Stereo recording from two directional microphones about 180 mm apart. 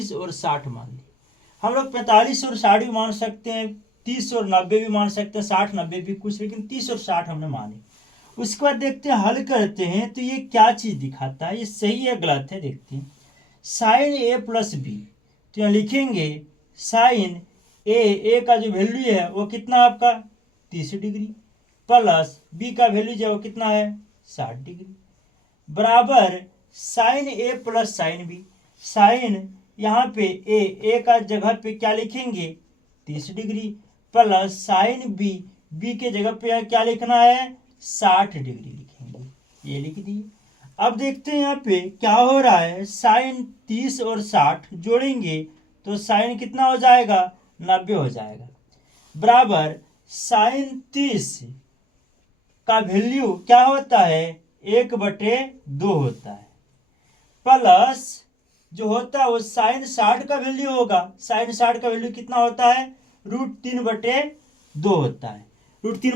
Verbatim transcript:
और साठ मान ली। हम लोग पैंतालीस और साठ भी मान सकते हैं, तीस और नब्बे भी मान सकते हैं, साठ नब्बे भी कुछ, लेकिन तीस और साठ हमने माने। उसके बाद देखते हैं हल करते हैं तो ये क्या चीज़ दिखाता है, ये सही है गलत है। देखते हैं साइन ए प्लस बी, तो यहाँ लिखेंगे साइन ए, ए का जो वैल्यू है वो कितना आपका तीस डिग्री, प्लस बी का वैल्यू जो है वो कितना है साठ डिग्री, बराबर साइन ए प्लस साइन बी। साइन यहाँ पे ए, ए का जगह पे क्या लिखेंगे तीस degree, plus sine B, B के जगह पे यहाँ क्या लिखना है साठ डिग्री लिखेंगे, ये लिख दिए। अब देखते हैं यहाँ पे क्या हो रहा है, साइन तीस और साठ जोड़ेंगे तो साइन कितना हो जाएगा नब्बे हो जाएगा, बराबर साइन तीस का वैल्यू क्या होता है एक बटे दो होता है, प्लस जो होता है वो साइन साठ का वैल्यू होगा, साइन साठ का वैल्यू कितना होता है रूट तीन बटे दो होता है, रूट तीन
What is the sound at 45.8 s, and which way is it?
Speech, 25° left (ahead or behind).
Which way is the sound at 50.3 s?
20° left (ahead or behind).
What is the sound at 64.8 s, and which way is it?
Speech, 25° left (ahead or behind).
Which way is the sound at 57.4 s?
25° left (ahead or behind).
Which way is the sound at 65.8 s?
40° left (ahead or behind).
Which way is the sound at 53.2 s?
25° left (ahead or behind).